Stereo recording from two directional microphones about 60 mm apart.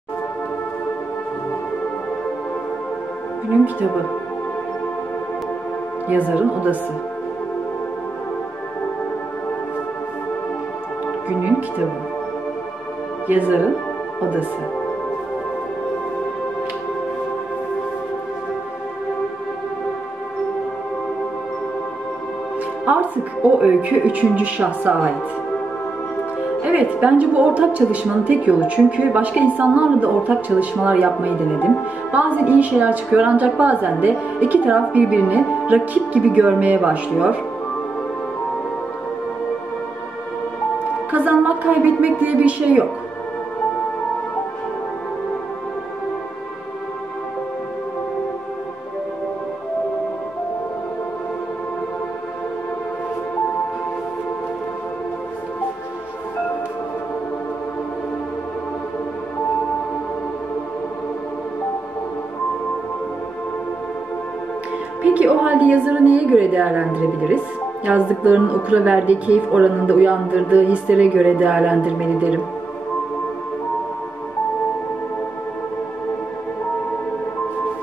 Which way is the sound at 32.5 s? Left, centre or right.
Right.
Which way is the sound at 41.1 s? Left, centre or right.
Right.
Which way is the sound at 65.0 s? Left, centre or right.
Right.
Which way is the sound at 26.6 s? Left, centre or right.
Right.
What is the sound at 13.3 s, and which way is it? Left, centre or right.
Speech, right.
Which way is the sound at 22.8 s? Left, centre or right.
Right.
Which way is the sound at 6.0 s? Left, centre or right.
Right.